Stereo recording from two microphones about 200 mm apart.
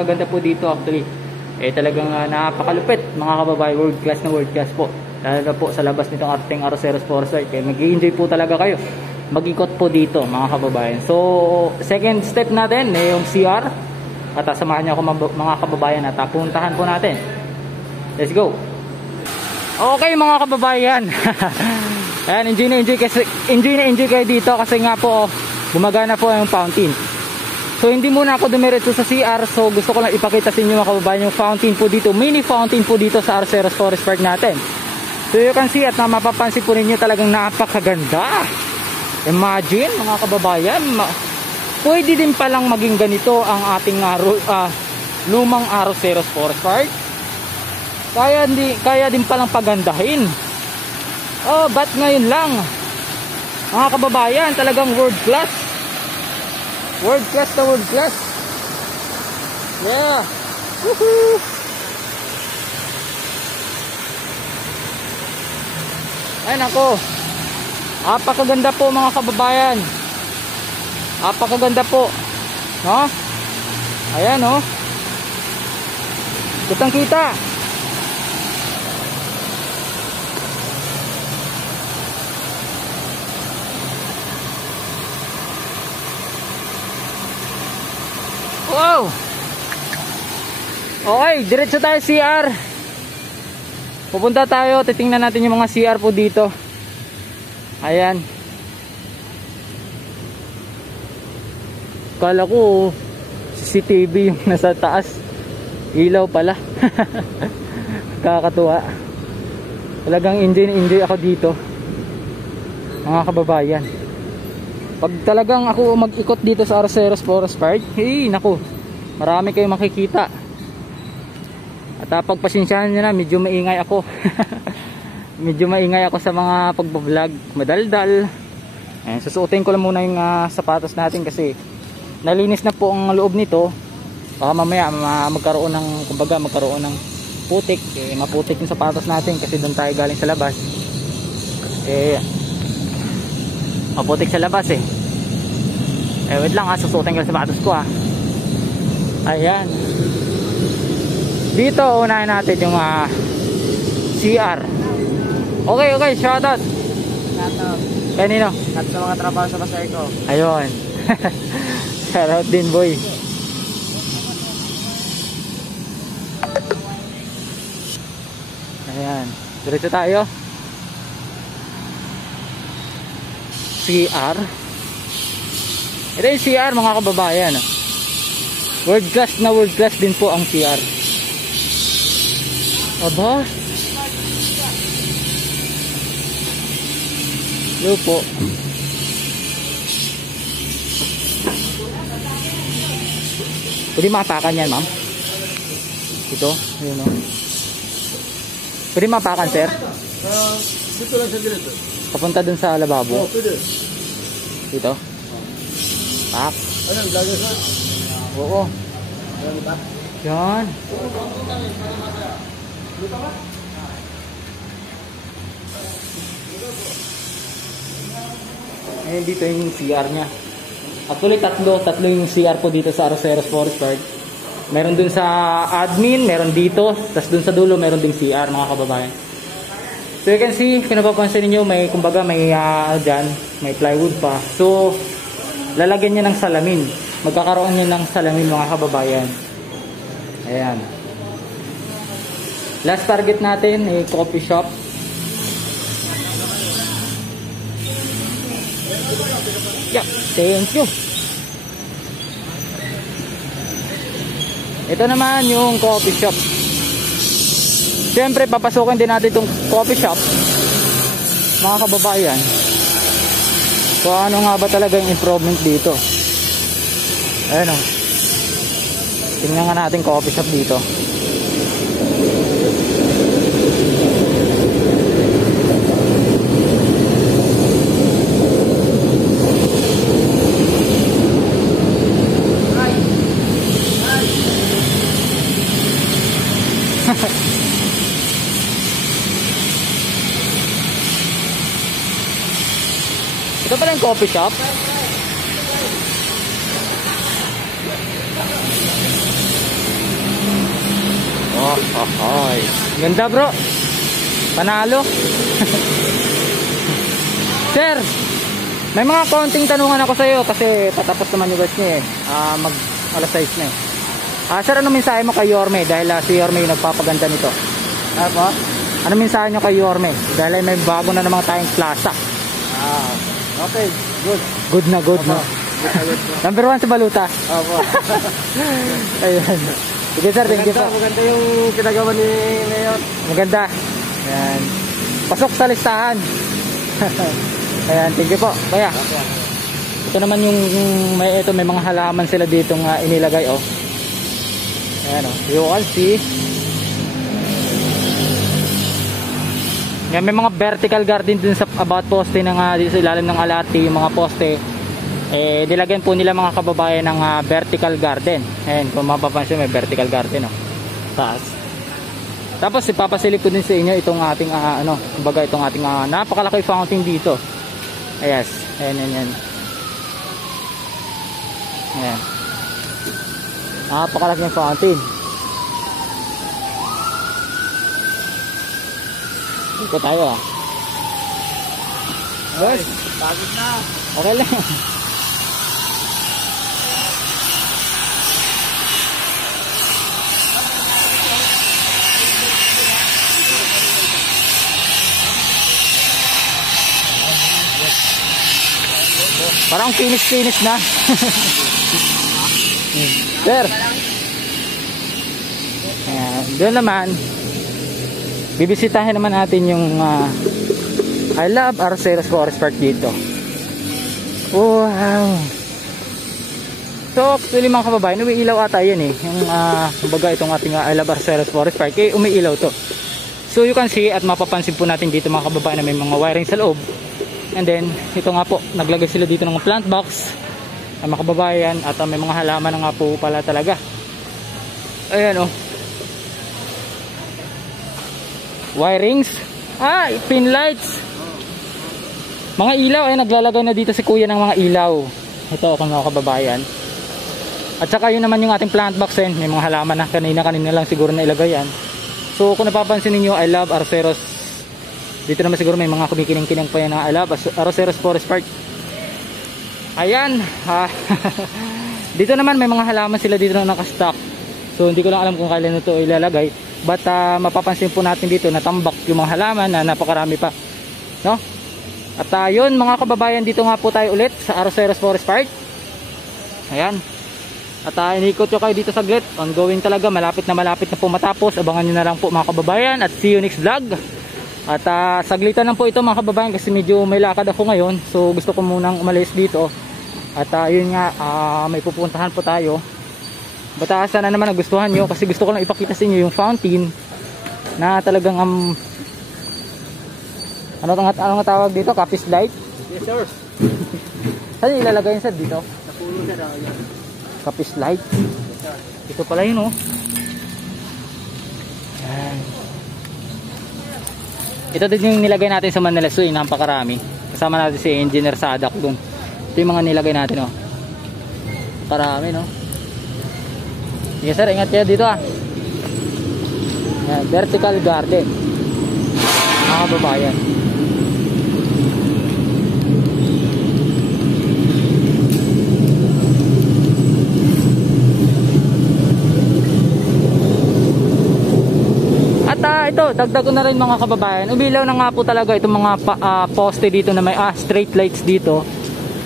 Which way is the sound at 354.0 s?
20° left (ahead or behind).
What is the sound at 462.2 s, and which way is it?
Speech, 5° left (ahead or behind).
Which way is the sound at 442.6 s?
30° left (ahead or behind).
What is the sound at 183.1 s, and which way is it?
Speech, 20° left (ahead or behind).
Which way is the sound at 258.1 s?
Centre (ahead or behind).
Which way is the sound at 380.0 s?
25° right (ahead or behind).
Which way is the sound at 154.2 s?
5° right (ahead or behind).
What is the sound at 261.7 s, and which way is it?
Speech, 10° right (ahead or behind).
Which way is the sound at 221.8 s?
25° left (ahead or behind).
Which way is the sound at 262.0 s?
Centre (ahead or behind).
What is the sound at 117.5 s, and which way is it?
Speech, 10° right (ahead or behind).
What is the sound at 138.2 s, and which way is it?
Speech, 20° right (ahead or behind).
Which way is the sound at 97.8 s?
5° right (ahead or behind).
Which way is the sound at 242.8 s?
15° left (ahead or behind).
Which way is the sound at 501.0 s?
10° right (ahead or behind).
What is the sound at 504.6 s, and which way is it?
Speech, 10° right (ahead or behind).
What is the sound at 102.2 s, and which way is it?
Speech, 10° right (ahead or behind).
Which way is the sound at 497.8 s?
5° left (ahead or behind).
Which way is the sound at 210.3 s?
15° left (ahead or behind).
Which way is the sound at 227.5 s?
25° left (ahead or behind).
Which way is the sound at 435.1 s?
5° right (ahead or behind).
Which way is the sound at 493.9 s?
Centre (ahead or behind).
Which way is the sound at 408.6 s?
Centre (ahead or behind).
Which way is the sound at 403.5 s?
15° left (ahead or behind).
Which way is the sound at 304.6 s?
5° left (ahead or behind).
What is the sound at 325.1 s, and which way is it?
Speech, 30° right (ahead or behind).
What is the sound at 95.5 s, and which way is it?
Speech, centre (ahead or behind).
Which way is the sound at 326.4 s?
10° right (ahead or behind).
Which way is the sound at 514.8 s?
10° right (ahead or behind).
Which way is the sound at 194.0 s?
15° left (ahead or behind).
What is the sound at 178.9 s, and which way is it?
Speech, 15° left (ahead or behind).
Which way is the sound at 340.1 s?
25° left (ahead or behind).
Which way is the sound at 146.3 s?
10° right (ahead or behind).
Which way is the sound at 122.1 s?
15° left (ahead or behind).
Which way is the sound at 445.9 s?
5° left (ahead or behind).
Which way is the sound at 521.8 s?
20° left (ahead or behind).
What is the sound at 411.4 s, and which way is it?
Speech, 15° right (ahead or behind).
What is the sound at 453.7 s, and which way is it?
Speech, 20° left (ahead or behind).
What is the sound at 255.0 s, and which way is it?
Speech, 10° left (ahead or behind).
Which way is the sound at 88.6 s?
Centre (ahead or behind).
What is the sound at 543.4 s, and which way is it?
A man's voice, 25° right (ahead or behind).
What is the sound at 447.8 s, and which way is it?
Speech, 15° left (ahead or behind).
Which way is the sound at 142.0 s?
10° right (ahead or behind).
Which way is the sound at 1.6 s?
5° left (ahead or behind).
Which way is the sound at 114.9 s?
15° right (ahead or behind).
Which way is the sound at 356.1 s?
5° right (ahead or behind).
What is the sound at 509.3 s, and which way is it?
Speech, centre (ahead or behind).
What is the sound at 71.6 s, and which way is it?
Speech, centre (ahead or behind).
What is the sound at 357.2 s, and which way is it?
Speech, 15° left (ahead or behind).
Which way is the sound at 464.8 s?
30° left (ahead or behind).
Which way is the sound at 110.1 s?
10° right (ahead or behind).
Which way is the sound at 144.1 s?
10° right (ahead or behind).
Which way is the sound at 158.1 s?
5° right (ahead or behind).